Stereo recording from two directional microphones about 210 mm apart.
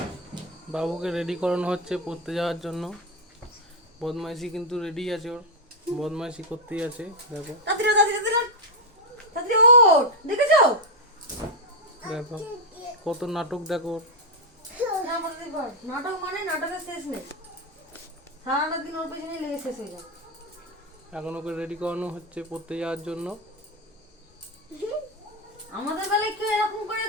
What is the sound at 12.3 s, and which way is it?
Speech, 5° right (ahead or behind).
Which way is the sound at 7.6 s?
60° right (ahead or behind).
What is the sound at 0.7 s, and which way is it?
Speech, 5° right (ahead or behind).